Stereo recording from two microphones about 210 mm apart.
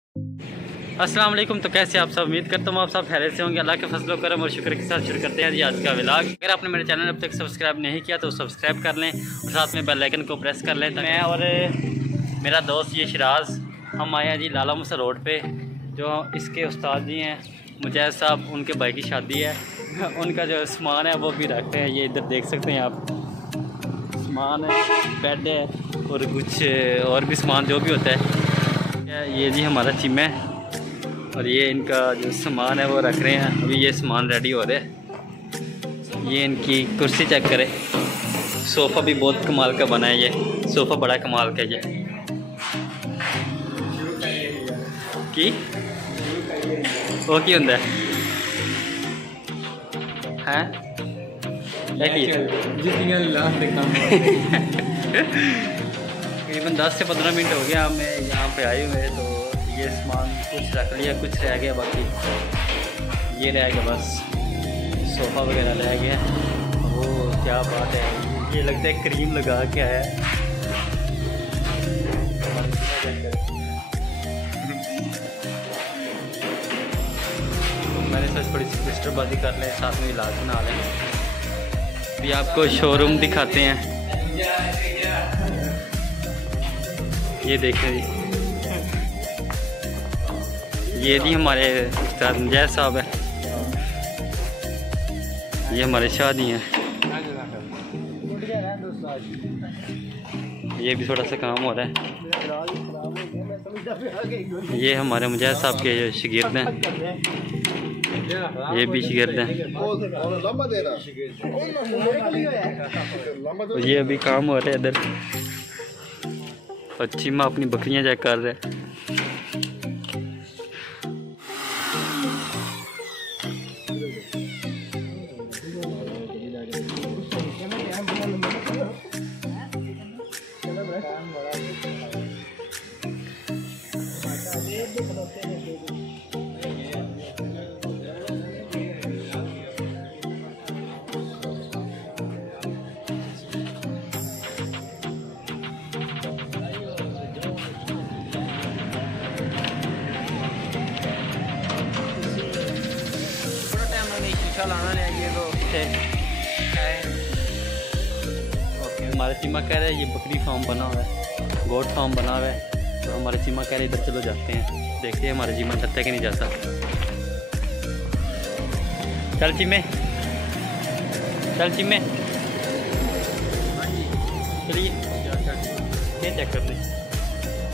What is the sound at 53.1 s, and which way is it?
A man's voice, 20° right (ahead or behind).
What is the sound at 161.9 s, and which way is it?
Music, 15° left (ahead or behind).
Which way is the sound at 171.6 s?
5° right (ahead or behind).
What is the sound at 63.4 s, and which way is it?
Speech, 15° left (ahead or behind).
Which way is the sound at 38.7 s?
Centre (ahead or behind).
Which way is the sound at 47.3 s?
5° right (ahead or behind).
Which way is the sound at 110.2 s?
35° left (ahead or behind).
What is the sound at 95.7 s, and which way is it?
Speech, 5° right (ahead or behind).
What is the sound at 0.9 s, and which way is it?
Speech, 5° right (ahead or behind).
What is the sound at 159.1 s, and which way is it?
Music, 5° left (ahead or behind).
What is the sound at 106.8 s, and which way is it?
Thump, 50° right (ahead or behind).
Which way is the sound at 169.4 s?
5° right (ahead or behind).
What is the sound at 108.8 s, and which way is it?
Speech, 5° right (ahead or behind).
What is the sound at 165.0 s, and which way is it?
Speech, centre (ahead or behind).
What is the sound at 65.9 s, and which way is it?
Speech, 15° left (ahead or behind).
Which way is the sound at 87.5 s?
5° right (ahead or behind).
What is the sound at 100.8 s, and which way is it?
Speech, 5° right (ahead or behind).